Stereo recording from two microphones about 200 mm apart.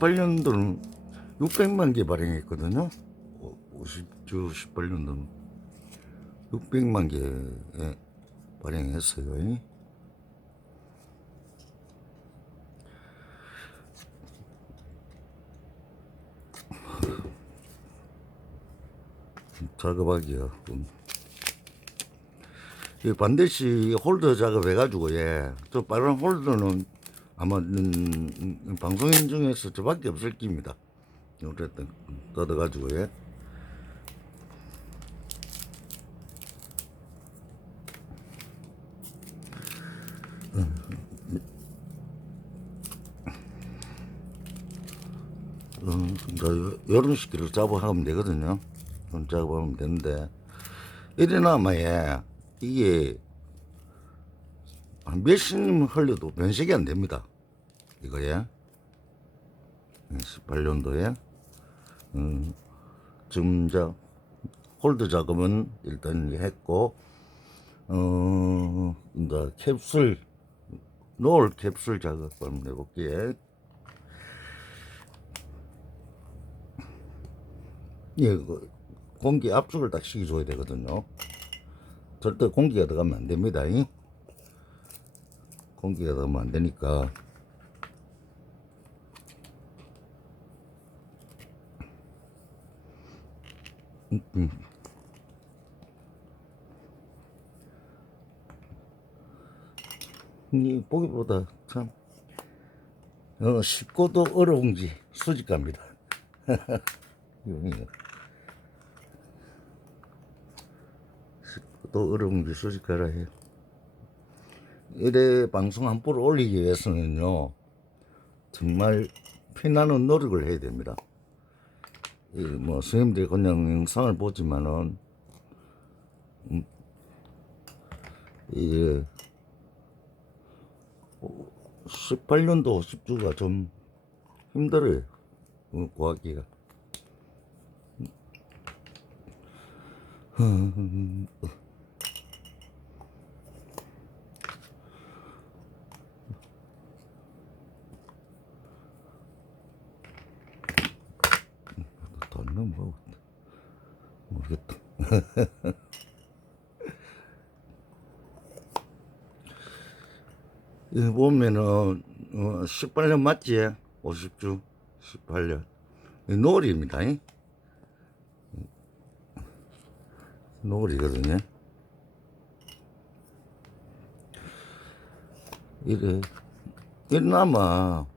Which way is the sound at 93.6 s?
10° left (ahead or behind).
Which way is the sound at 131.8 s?
25° left (ahead or behind).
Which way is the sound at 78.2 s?
20° left (ahead or behind).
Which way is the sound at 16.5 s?
10° left (ahead or behind).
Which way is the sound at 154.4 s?
35° left (ahead or behind).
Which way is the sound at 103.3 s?
20° left (ahead or behind).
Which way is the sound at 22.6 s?
Centre (ahead or behind).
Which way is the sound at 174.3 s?
35° left (ahead or behind).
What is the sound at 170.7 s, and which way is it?
A man's voice, 15° left (ahead or behind).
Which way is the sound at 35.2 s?
30° right (ahead or behind).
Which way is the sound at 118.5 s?
45° left (ahead or behind).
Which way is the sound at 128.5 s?
35° left (ahead or behind).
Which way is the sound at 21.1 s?
Centre (ahead or behind).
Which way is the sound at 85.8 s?
20° left (ahead or behind).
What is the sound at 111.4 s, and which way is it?
Speech, 15° left (ahead or behind).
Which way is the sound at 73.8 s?
15° left (ahead or behind).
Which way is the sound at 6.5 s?
Centre (ahead or behind).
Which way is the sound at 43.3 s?
5° left (ahead or behind).